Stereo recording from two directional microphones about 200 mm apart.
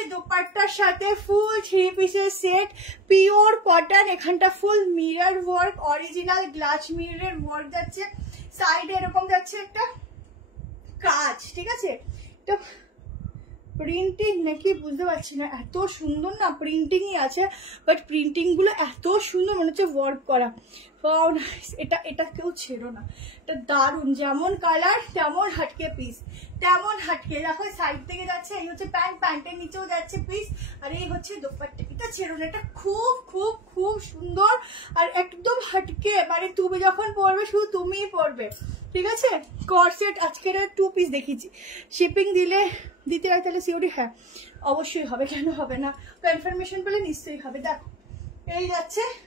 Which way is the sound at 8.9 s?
15° right (ahead or behind).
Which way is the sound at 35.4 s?
25° right (ahead or behind).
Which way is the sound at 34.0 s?
20° right (ahead or behind).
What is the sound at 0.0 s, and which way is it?
Speech, 15° right (ahead or behind).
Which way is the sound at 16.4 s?
30° right (ahead or behind).